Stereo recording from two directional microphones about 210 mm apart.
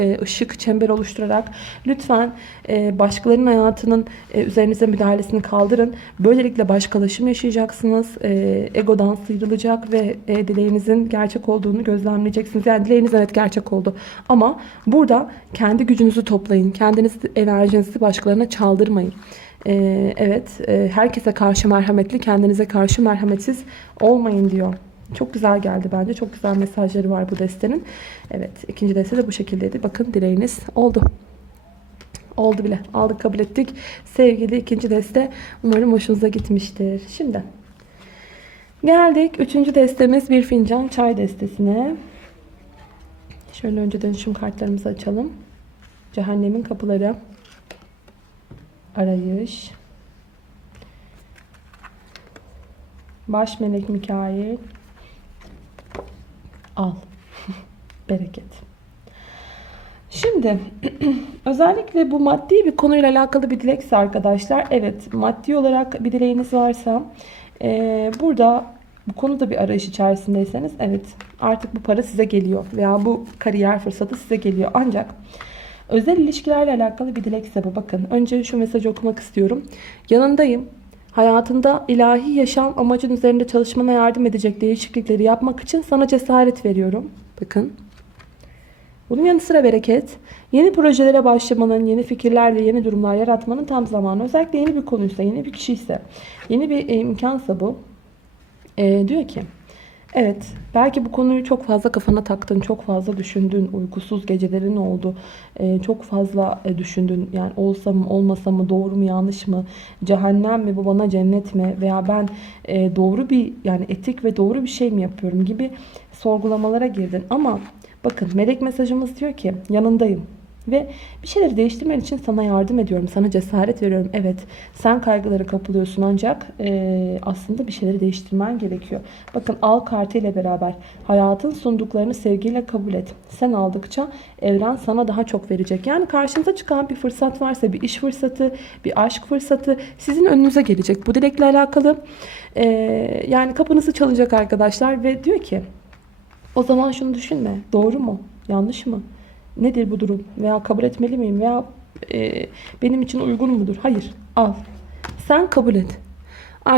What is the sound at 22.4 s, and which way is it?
A woman's voice, 50° right (ahead or behind).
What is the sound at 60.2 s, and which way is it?
A woman's voice, 30° right (ahead or behind).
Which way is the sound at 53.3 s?
35° right (ahead or behind).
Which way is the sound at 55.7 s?
5° left (ahead or behind).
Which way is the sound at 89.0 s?
40° right (ahead or behind).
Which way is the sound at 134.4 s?
30° right (ahead or behind).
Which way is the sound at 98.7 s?
35° right (ahead or behind).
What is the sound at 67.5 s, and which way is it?
Speech, 30° right (ahead or behind).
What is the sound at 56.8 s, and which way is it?
Speech, 30° right (ahead or behind).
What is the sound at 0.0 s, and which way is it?
Speech, 45° right (ahead or behind).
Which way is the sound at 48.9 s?
35° right (ahead or behind).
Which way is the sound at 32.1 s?
40° right (ahead or behind).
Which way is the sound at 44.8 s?
35° right (ahead or behind).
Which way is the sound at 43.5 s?
35° right (ahead or behind).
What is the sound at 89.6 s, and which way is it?
Speech, 45° right (ahead or behind).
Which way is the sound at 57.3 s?
35° right (ahead or behind).